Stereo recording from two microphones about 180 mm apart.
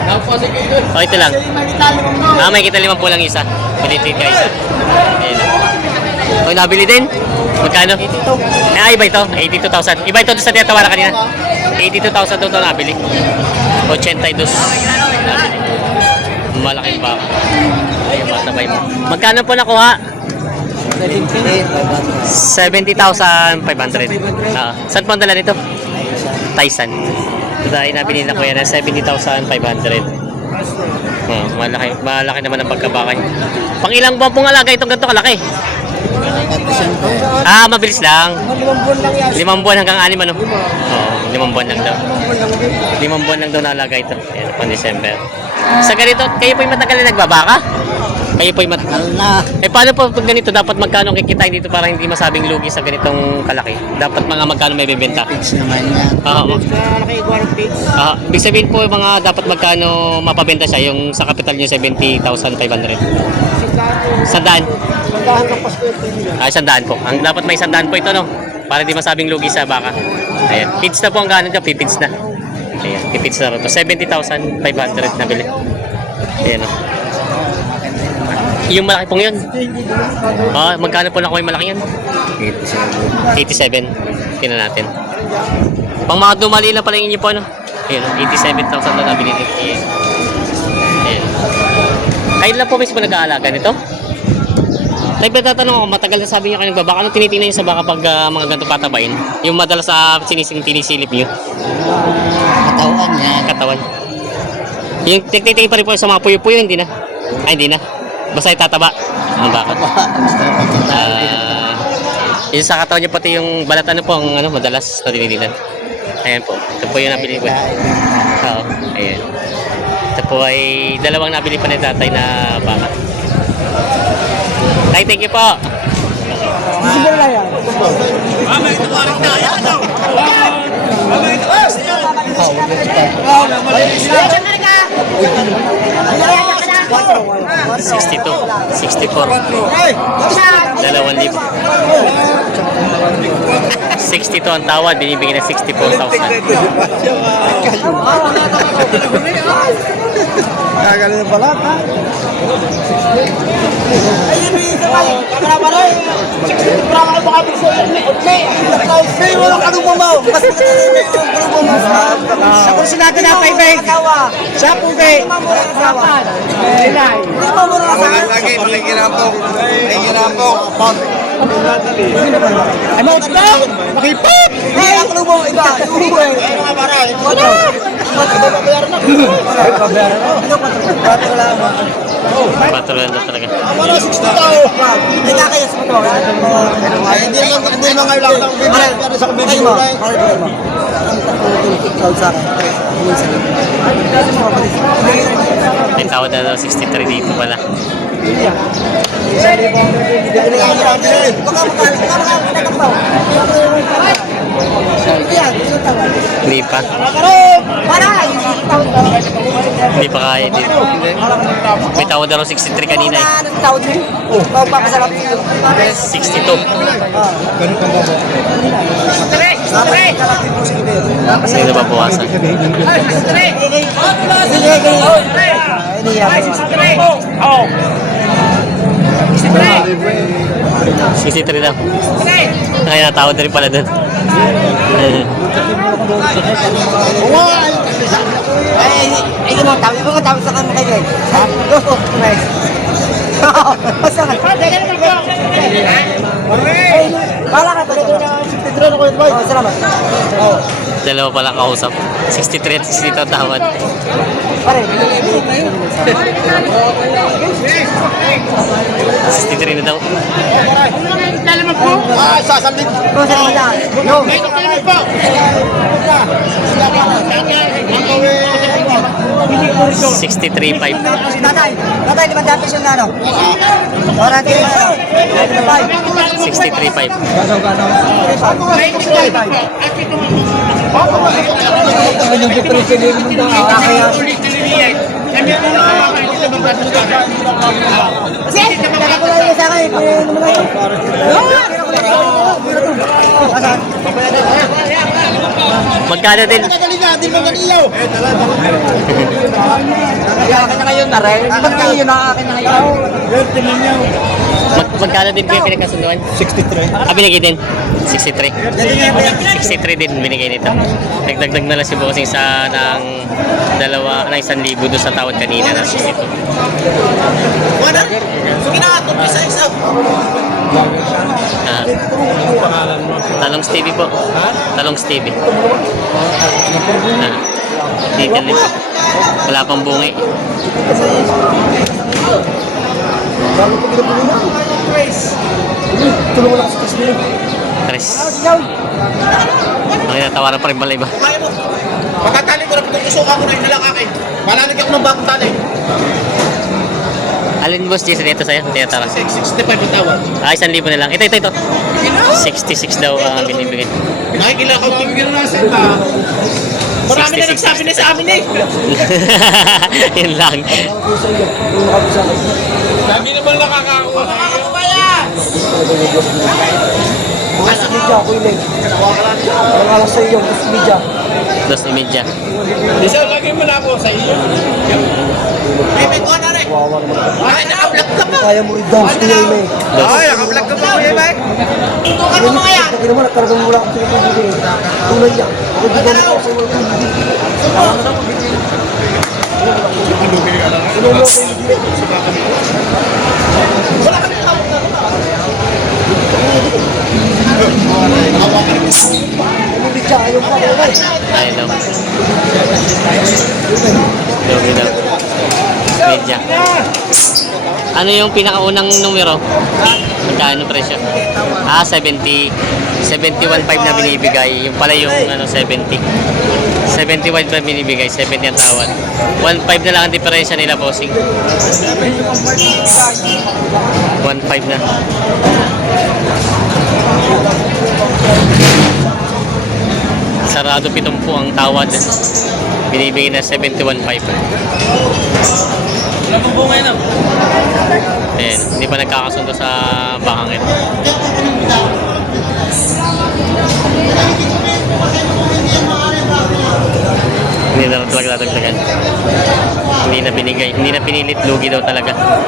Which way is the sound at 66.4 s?
25° right (ahead or behind).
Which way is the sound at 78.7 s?
Centre (ahead or behind).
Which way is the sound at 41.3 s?
5° right (ahead or behind).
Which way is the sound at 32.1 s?
Centre (ahead or behind).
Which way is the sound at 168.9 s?
70° right (ahead or behind).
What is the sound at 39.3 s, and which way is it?
Speech, 10° right (ahead or behind).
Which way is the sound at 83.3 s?
45° right (ahead or behind).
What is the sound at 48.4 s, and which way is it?
A man's voice, 35° right (ahead or behind).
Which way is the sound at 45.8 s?
5° left (ahead or behind).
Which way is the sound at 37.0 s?
5° right (ahead or behind).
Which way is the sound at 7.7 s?
5° left (ahead or behind).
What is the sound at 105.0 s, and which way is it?
A man's voice, 40° right (ahead or behind).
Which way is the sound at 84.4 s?
25° right (ahead or behind).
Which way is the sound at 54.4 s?
35° right (ahead or behind).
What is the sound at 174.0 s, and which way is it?
Speech, 70° right (ahead or behind).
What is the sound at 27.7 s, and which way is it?
Speech, 10° left (ahead or behind).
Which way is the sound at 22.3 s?
15° right (ahead or behind).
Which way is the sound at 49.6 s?
25° right (ahead or behind).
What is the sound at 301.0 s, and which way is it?
A man's voice, 5° left (ahead or behind).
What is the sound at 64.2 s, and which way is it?
A man's voice, 45° right (ahead or behind).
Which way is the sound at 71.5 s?
10° right (ahead or behind).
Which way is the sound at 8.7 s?
10° right (ahead or behind).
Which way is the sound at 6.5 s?
15° right (ahead or behind).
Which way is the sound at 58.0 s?
45° right (ahead or behind).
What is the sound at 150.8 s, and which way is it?
Speech, 60° right (ahead or behind).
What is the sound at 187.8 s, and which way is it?
Speech, 15° right (ahead or behind).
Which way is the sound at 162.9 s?
40° left (ahead or behind).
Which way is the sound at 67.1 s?
5° right (ahead or behind).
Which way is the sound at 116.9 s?
Centre (ahead or behind).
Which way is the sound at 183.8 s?
15° right (ahead or behind).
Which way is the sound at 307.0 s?
35° right (ahead or behind).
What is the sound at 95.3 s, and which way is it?
Speech, 40° right (ahead or behind).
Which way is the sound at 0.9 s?
5° left (ahead or behind).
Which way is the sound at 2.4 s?
Centre (ahead or behind).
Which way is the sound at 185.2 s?
15° left (ahead or behind).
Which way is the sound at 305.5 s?
50° right (ahead or behind).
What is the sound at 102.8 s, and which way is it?
Speech, 45° right (ahead or behind).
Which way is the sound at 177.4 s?
10° right (ahead or behind).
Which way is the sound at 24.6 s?
10° right (ahead or behind).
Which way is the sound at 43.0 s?
15° left (ahead or behind).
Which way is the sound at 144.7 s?
5° right (ahead or behind).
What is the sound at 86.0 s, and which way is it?
Speech, 20° right (ahead or behind).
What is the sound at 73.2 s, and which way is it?
Speech, 5° left (ahead or behind).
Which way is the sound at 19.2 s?
10° left (ahead or behind).